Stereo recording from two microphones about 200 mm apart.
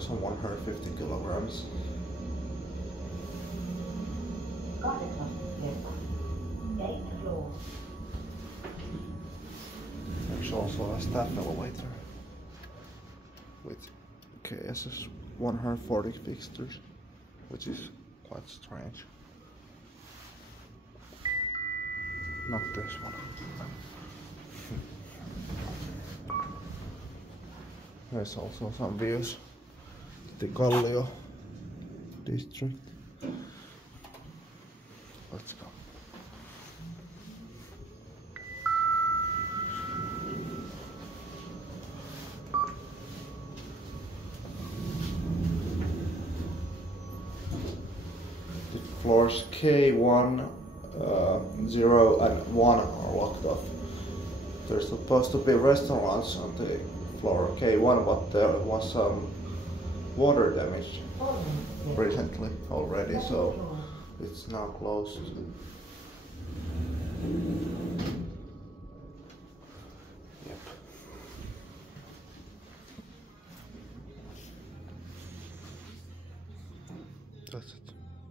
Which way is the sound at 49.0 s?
30° left (ahead or behind).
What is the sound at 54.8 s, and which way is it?
Speech, 20° left (ahead or behind).